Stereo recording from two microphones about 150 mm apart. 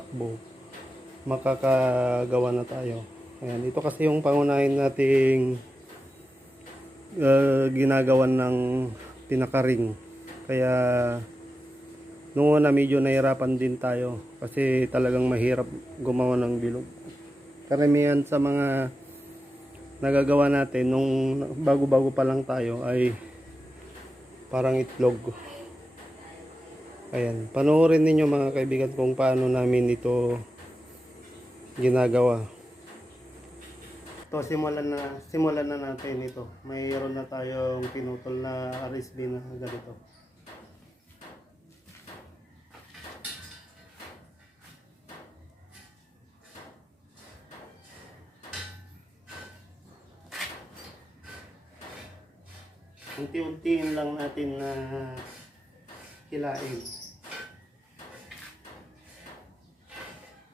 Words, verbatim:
takbo, makakagawa na tayo. Ayan, ito kasi yung pangunahin nating uh, ginagawan ng pinaka-ring. Kaya noong una medyo nahirapan din tayo kasi talagang mahirap gumawa ng bilog. Karamihan sa mga nagagawa natin nung bago-bago pa lang tayo ay parang itlog. Ayan, panoorin ninyo mga kaibigan kung paano namin ito ginagawa. Ito, simulan na, simulan na natin ito. Mayroon na tayong pinutol na R S B na ganito. Unti-untiin lang natin na hilain.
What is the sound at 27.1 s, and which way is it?
A man's voice, 5° right (ahead or behind).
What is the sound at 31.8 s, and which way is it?
A man's voice, 10° right (ahead or behind).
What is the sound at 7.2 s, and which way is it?
A man's voice, 15° right (ahead or behind).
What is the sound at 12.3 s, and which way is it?
A man's voice, 10° right (ahead or behind).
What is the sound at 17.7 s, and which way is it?
A man's voice, 20° right (ahead or behind).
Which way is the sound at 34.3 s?
20° left (ahead or behind).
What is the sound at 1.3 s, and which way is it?
A man's voice, 10° right (ahead or behind).